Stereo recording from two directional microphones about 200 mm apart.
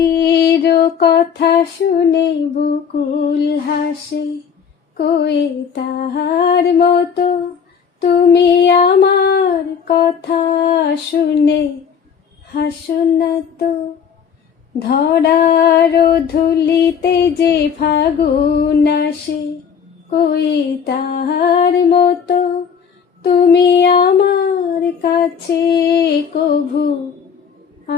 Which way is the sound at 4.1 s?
55° left (ahead or behind).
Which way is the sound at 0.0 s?
55° left (ahead or behind).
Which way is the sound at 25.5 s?
55° left (ahead or behind).